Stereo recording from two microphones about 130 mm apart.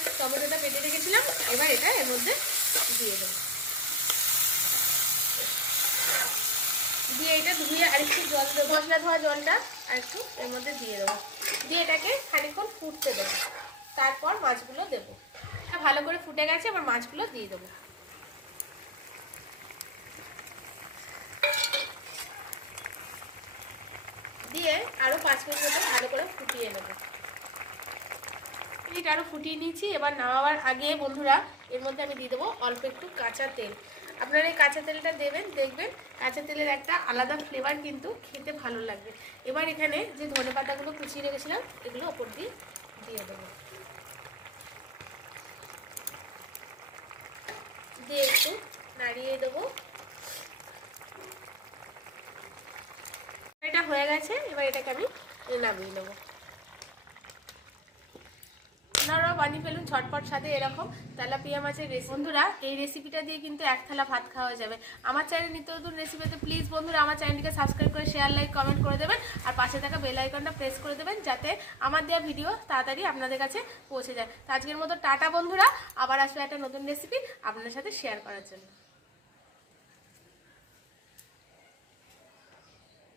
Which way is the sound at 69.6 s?
15° left (ahead or behind).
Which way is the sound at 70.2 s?
15° right (ahead or behind).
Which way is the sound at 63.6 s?
15° right (ahead or behind).